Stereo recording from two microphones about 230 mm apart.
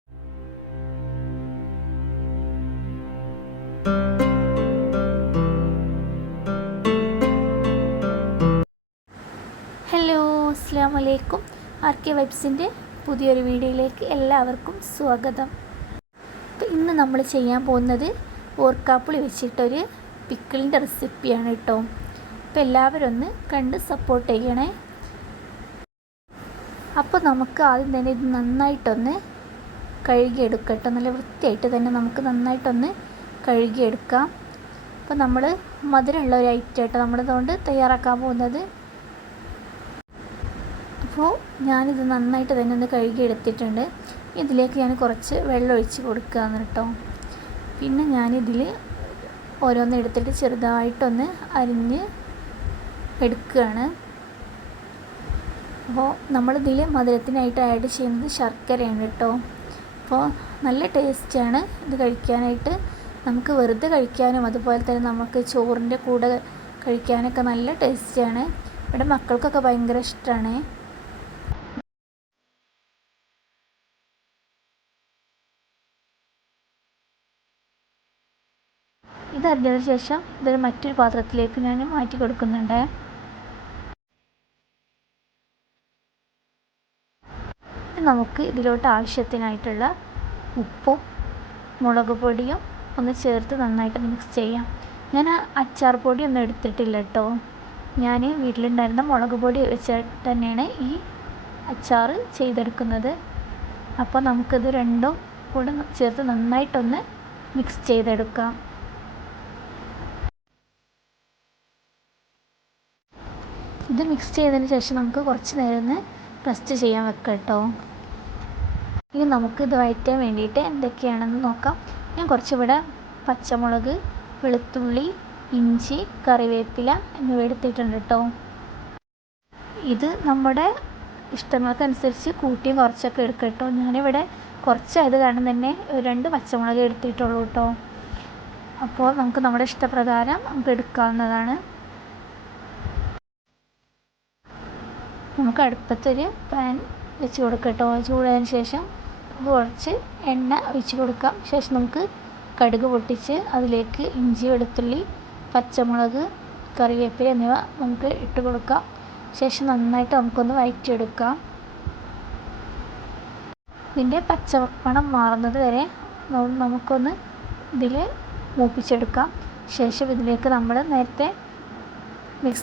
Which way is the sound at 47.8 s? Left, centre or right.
Right.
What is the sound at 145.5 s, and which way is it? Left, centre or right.
A woman's voice, centre.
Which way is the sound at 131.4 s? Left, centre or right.
Centre.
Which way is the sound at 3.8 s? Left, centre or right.
Centre.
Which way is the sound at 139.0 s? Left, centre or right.
Centre.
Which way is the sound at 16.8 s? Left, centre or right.
Right.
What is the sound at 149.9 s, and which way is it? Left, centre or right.
Speech, centre.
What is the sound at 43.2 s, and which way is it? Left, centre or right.
A woman's voice, centre.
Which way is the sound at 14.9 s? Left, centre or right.
Right.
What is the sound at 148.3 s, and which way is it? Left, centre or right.
Speech, centre.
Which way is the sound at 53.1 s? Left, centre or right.
Centre.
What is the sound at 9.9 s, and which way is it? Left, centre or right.
Child singing, right.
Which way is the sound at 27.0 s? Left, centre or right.
Centre.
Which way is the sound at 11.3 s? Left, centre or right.
Right.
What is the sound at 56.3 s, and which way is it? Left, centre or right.
A woman's voice, right.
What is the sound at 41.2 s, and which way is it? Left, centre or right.
A woman's voice, centre.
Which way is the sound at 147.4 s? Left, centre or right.
Centre.